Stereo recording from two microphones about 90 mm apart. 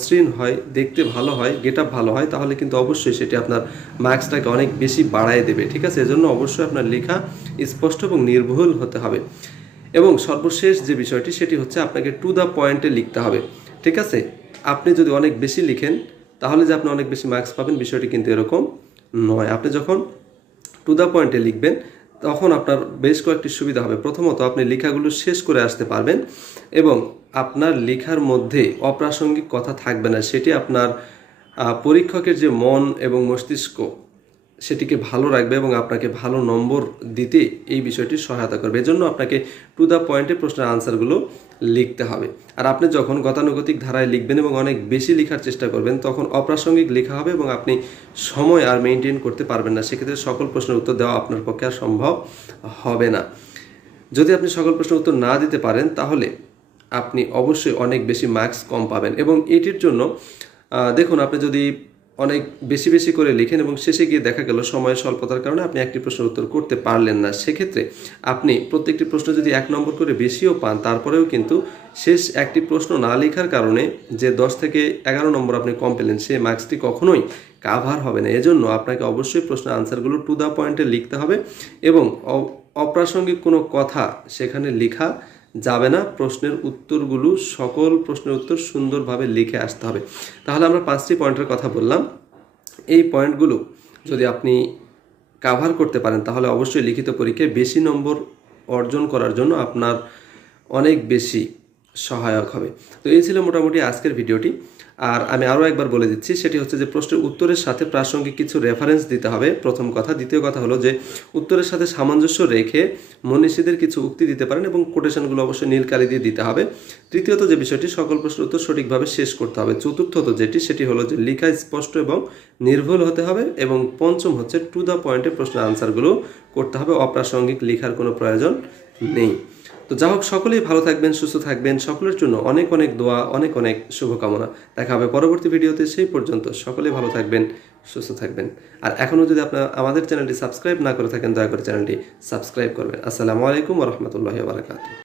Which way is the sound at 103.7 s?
15° left (ahead or behind).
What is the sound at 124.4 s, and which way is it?
Speech, 15° left (ahead or behind).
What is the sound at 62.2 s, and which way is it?
Speech, 15° left (ahead or behind).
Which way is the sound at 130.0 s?
15° left (ahead or behind).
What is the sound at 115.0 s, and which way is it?
Speech, 15° left (ahead or behind).